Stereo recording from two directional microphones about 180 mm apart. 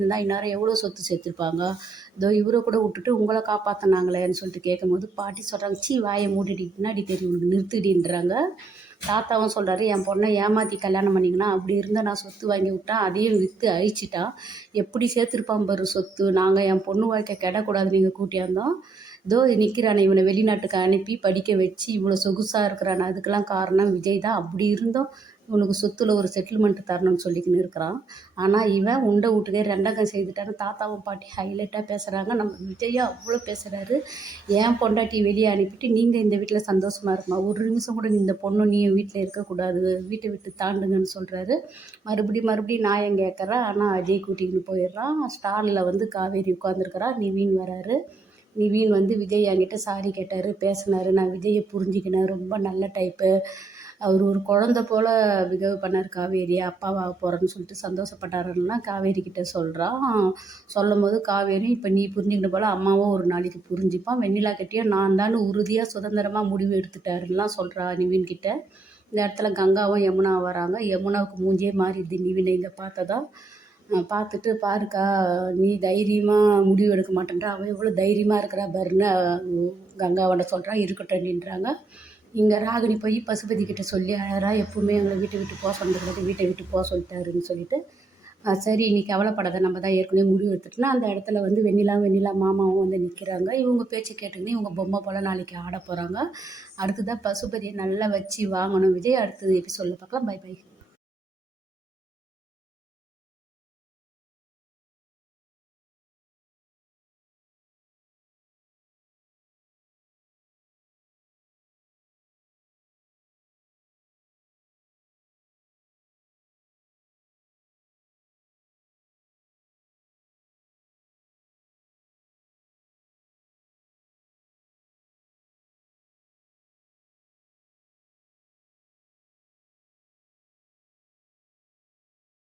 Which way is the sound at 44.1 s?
20° right (ahead or behind).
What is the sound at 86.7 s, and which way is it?
A woman's voice, 15° right (ahead or behind).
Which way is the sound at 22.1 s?
25° right (ahead or behind).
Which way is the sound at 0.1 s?
20° right (ahead or behind).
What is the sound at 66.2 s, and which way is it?
A woman's voice, 20° right (ahead or behind).